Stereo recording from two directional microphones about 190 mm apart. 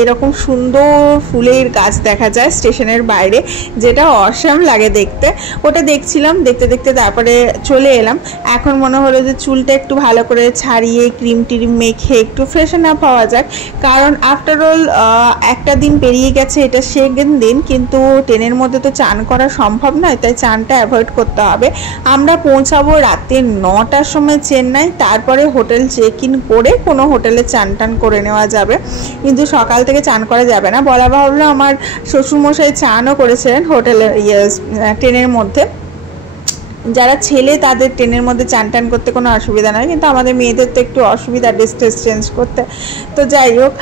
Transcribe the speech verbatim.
এরকম সুন্দর ফুলের গাছ দেখা যায় স্টেশনের বাইরে, যেটা অসাম লাগে দেখতে। ওটা দেখছিলাম, দেখতে দেখতে তারপরে চলে এলাম। এখন মনে হলো যে চুলটা একটু ভালো করে ছাড়িয়ে ক্রিম টিম মেখে একটু ফ্রেশন আপ হওয়া যাক, কারণ আফটার অল একটা দিন পেরিয়ে গেছে, এটা সেকেন্ড দিন, কিন্তু ট্রেনের মধ্যে তো চান করা সম্ভব নয়, তাই চানটা অ্যাভয়েড করতে হবে। আমরা পৌঁছাবো রাতে নটার সময় চেন্নাই, তারপরে হোটেল চেক ইন করে কোনো হোটেলে চান টান করে নেওয়া যাবে, কিন্তু সকাল থেকে চান করা যাবে না। বলা বাহুল্য আমার শ্বশুরমশাই চানও করেছিলেন হোটেলের ইয়ে ট্রেনের মধ্যে। যারা ছেলে তাদের ট্রেনের মধ্যে চান টান করতে কোনো অসুবিধা নয়, কিন্তু আমাদের মেয়েদের তো একটু অসুবিধা ড্রেস ট্রেস চেঞ্জ করতে। তো যাই হোক,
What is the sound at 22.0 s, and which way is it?
A woman's voice, 35° right (ahead or behind).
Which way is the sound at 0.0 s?
35° right (ahead or behind).